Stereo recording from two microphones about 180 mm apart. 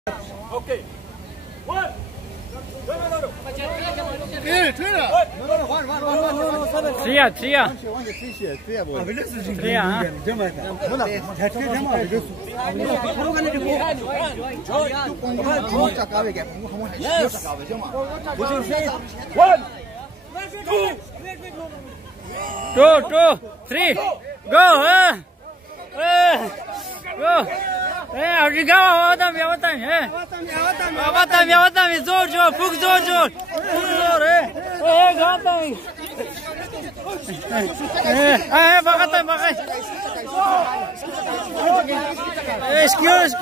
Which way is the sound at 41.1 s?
45° right (ahead or behind).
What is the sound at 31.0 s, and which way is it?
A man's voice, centre (ahead or behind).